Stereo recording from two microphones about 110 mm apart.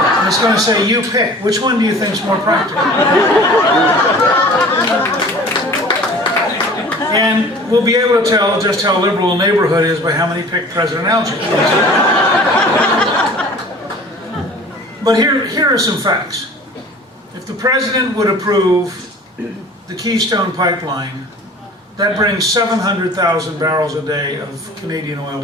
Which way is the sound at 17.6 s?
35° right (ahead or behind).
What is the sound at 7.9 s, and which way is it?
A man's voice, 40° right (ahead or behind).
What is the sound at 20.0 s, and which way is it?
A man's voice, 35° right (ahead or behind).